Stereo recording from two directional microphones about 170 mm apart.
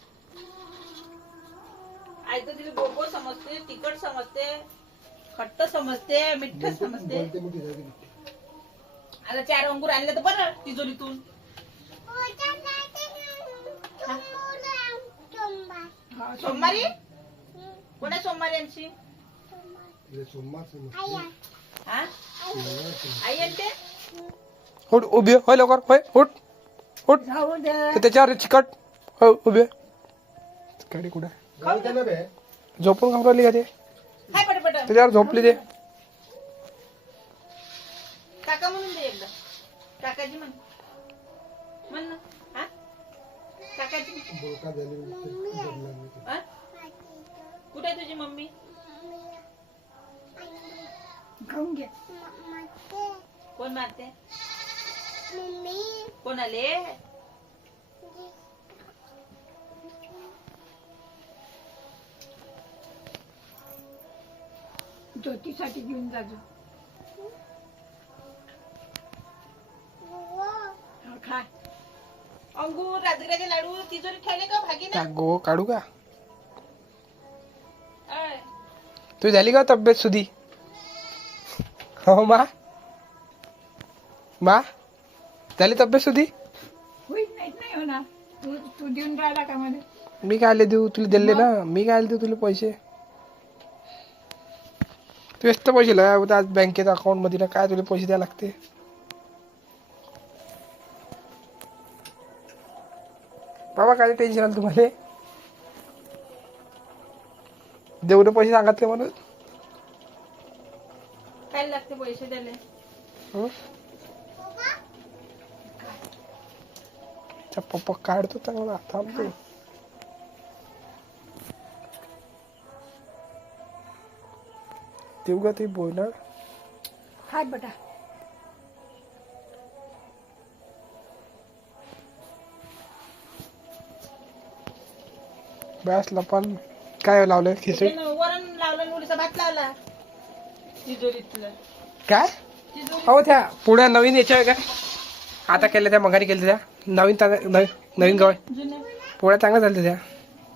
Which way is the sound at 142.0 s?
5° left (ahead or behind).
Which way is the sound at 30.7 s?
25° right (ahead or behind).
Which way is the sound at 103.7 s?
20° right (ahead or behind).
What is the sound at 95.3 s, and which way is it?
Speech, centre (ahead or behind).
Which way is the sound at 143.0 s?
15° right (ahead or behind).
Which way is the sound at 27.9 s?
Centre (ahead or behind).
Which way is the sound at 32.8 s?
10° right (ahead or behind).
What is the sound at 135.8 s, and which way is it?
Speech, centre (ahead or behind).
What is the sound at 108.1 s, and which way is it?
Speech, 10° left (ahead or behind).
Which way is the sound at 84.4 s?
5° right (ahead or behind).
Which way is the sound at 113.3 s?
5° right (ahead or behind).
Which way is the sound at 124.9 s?
10° right (ahead or behind).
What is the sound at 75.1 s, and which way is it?
Speech, 5° right (ahead or behind).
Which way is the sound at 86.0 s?
5° right (ahead or behind).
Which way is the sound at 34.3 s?
30° left (ahead or behind).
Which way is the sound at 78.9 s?
Centre (ahead or behind).